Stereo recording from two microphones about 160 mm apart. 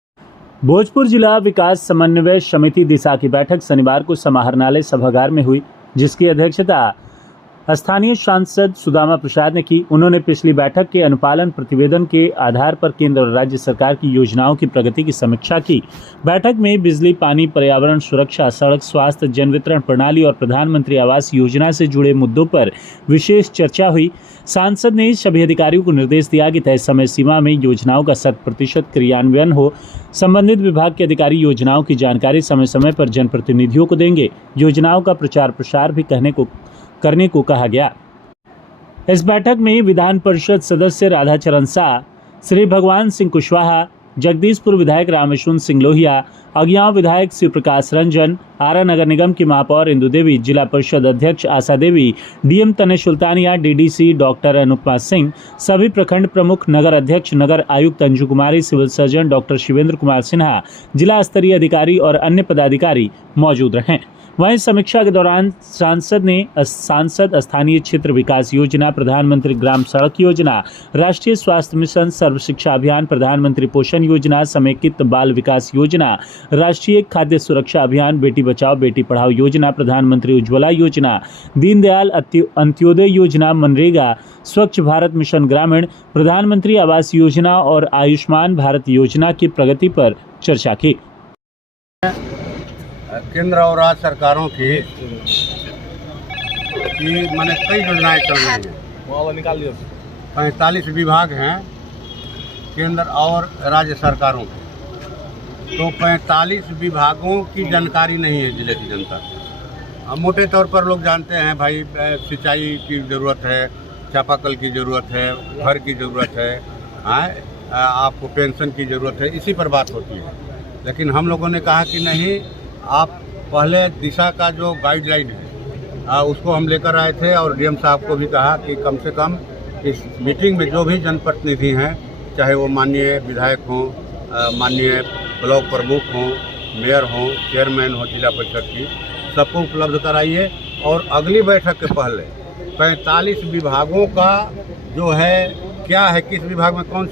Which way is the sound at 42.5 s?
30° left (ahead or behind).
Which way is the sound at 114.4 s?
35° right (ahead or behind).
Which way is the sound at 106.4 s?
30° right (ahead or behind).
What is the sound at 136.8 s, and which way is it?
Speech, 25° right (ahead or behind).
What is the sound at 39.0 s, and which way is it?
Speech, 30° left (ahead or behind).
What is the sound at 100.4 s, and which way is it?
Speech, 30° right (ahead or behind).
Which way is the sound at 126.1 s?
35° right (ahead or behind).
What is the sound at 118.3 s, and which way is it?
A man's voice, 30° right (ahead or behind).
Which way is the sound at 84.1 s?
25° left (ahead or behind).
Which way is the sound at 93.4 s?
25° right (ahead or behind).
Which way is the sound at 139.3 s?
25° right (ahead or behind).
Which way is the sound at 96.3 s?
5° right (ahead or behind).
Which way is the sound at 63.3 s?
30° left (ahead or behind).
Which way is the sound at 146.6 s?
15° right (ahead or behind).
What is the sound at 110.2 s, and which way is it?
A man's voice, 30° right (ahead or behind).